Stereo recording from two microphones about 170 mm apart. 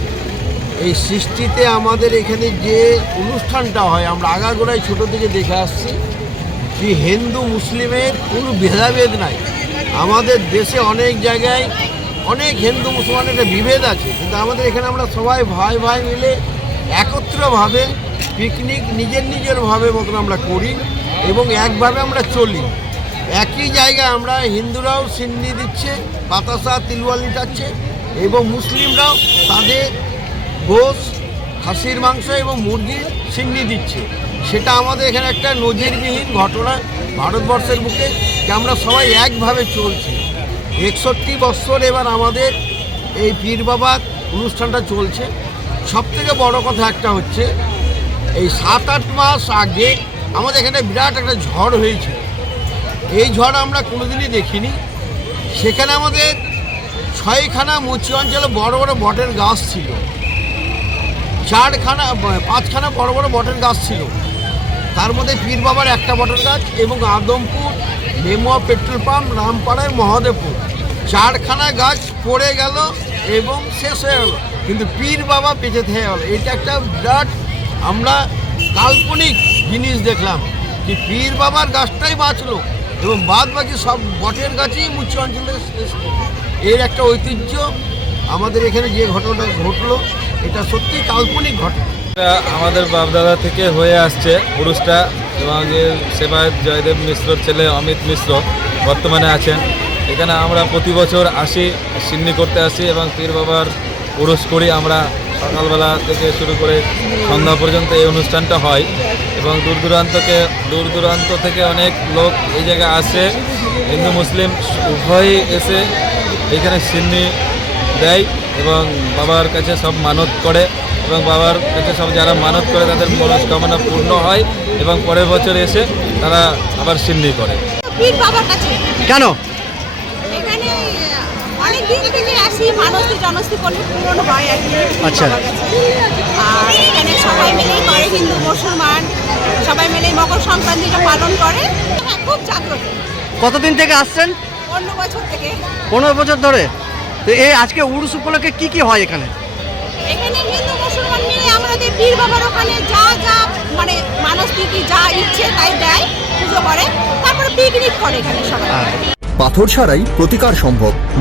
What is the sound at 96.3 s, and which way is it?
Speech, centre (ahead or behind).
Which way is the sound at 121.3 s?
Centre (ahead or behind).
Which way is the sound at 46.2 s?
5° right (ahead or behind).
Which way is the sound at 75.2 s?
Centre (ahead or behind).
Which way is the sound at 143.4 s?
5° right (ahead or behind).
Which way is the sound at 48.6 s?
5° right (ahead or behind).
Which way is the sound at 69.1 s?
Centre (ahead or behind).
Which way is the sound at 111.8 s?
Centre (ahead or behind).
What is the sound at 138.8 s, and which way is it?
Hubbub, 5° right (ahead or behind).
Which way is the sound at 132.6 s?
35° right (ahead or behind).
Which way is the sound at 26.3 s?
Centre (ahead or behind).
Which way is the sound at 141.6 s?
35° right (ahead or behind).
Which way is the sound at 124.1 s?
Centre (ahead or behind).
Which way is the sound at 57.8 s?
30° right (ahead or behind).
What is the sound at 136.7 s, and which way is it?
Speech, 40° right (ahead or behind).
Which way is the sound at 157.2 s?
5° right (ahead or behind).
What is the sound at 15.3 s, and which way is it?
Speech, 5° right (ahead or behind).